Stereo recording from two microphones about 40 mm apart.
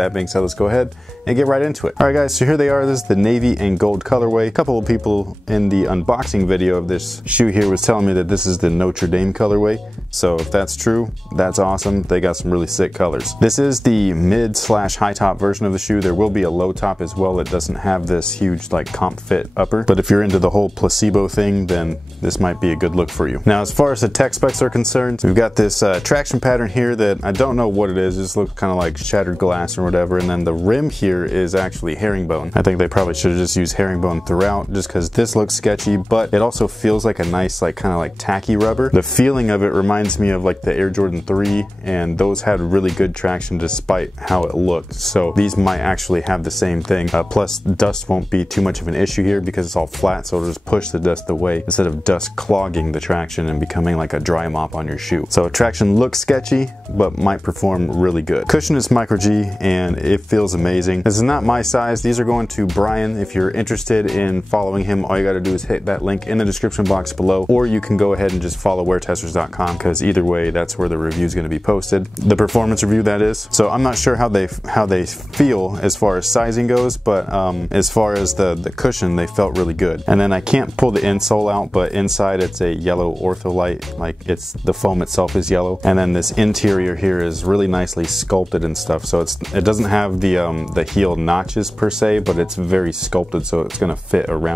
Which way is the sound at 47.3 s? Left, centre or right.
Centre.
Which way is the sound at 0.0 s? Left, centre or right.
Centre.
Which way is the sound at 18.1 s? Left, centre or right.
Centre.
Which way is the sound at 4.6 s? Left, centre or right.
Centre.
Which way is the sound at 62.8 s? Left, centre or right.
Centre.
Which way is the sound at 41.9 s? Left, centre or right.
Left.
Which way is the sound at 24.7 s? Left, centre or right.
Centre.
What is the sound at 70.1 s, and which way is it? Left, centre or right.
Speech, centre.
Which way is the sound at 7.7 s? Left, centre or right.
Centre.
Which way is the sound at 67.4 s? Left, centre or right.
Centre.